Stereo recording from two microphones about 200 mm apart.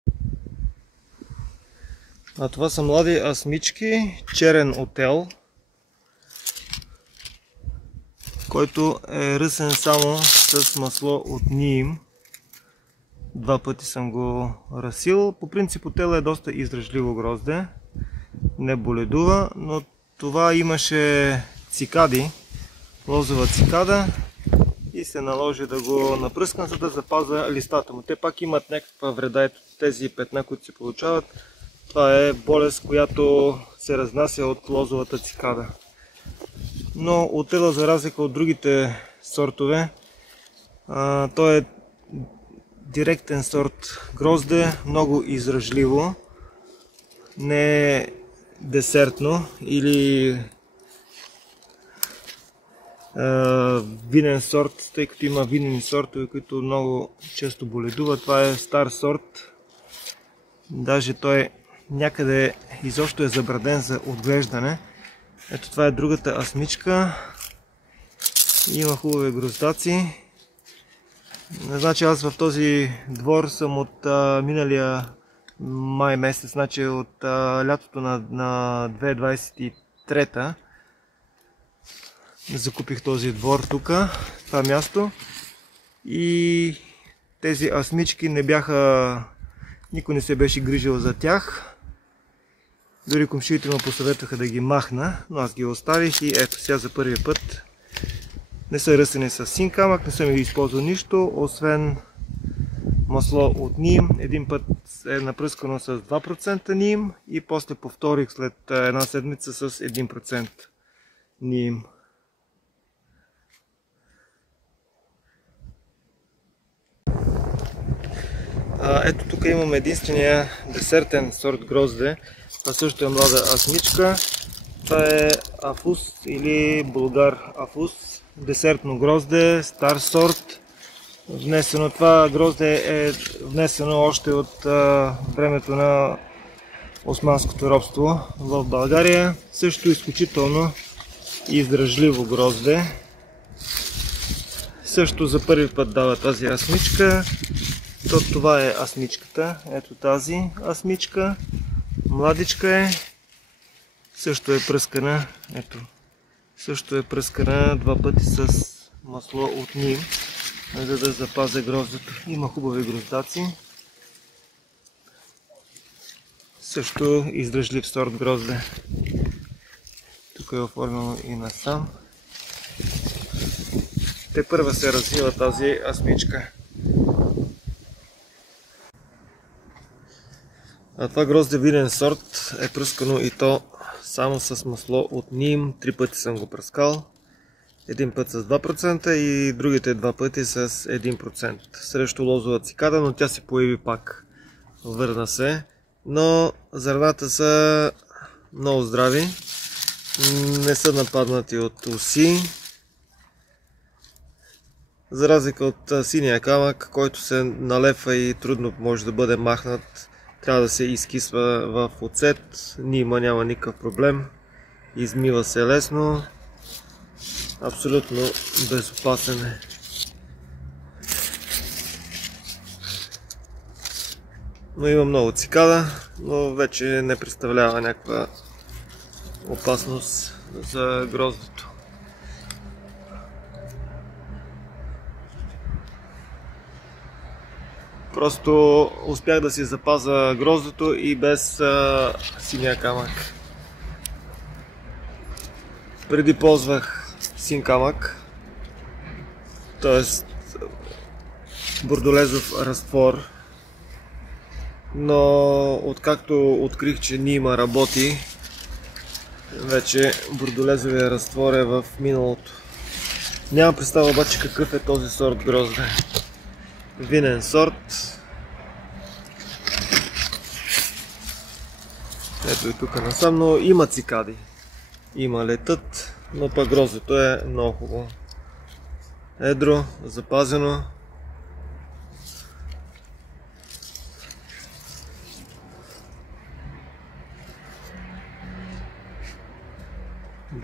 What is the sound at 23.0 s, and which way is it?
Speech, centre (ahead or behind).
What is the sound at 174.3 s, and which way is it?
Speech, centre (ahead or behind).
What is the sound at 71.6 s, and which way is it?
Speech, centre (ahead or behind).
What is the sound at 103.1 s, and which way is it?
Speech, centre (ahead or behind).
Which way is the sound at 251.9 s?
Centre (ahead or behind).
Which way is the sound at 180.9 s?
Centre (ahead or behind).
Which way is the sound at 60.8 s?
Centre (ahead or behind).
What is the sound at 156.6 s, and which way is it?
Speech, centre (ahead or behind).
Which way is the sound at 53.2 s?
Centre (ahead or behind).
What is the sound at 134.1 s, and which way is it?
Speech, 5° right (ahead or behind).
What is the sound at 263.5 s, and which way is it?
Speech, 5° left (ahead or behind).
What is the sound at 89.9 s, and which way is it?
Speech, 5° right (ahead or behind).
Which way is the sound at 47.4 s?
Centre (ahead or behind).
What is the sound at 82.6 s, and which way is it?
Speech, centre (ahead or behind).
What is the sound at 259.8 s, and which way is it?
Speech, centre (ahead or behind).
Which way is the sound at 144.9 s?
5° right (ahead or behind).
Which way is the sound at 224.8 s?
5° right (ahead or behind).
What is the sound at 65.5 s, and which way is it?
Speech, centre (ahead or behind).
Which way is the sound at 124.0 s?
5° left (ahead or behind).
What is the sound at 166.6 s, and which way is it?
Speech, centre (ahead or behind).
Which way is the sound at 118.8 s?
5° right (ahead or behind).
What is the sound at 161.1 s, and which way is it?
Speech, 5° right (ahead or behind).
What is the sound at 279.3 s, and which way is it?
A man's voice, centre (ahead or behind).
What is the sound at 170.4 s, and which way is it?
Speech, centre (ahead or behind).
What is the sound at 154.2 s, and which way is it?
Speech, centre (ahead or behind).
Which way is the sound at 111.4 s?
15° left (ahead or behind).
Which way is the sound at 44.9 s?
Centre (ahead or behind).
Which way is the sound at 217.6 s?
Centre (ahead or behind).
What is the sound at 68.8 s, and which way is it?
Speech, centre (ahead or behind).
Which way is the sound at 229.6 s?
5° right (ahead or behind).